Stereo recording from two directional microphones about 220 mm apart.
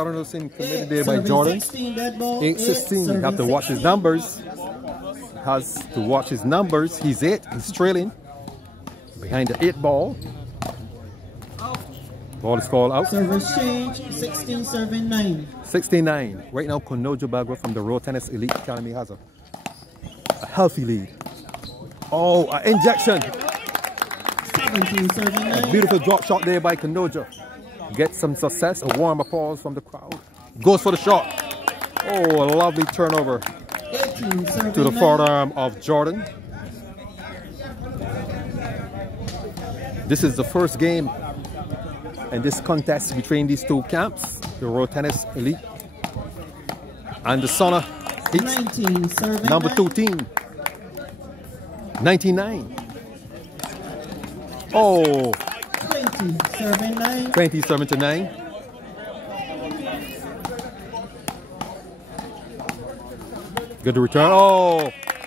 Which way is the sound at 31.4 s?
30° right (ahead or behind).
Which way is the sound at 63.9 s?
10° right (ahead or behind).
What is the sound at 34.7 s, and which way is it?
Speech, 5° right (ahead or behind).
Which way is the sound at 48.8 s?
25° right (ahead or behind).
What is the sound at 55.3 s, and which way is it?
Run, 25° right (ahead or behind).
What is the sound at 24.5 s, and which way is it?
A man's voice, 30° right (ahead or behind).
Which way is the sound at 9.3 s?
5° right (ahead or behind).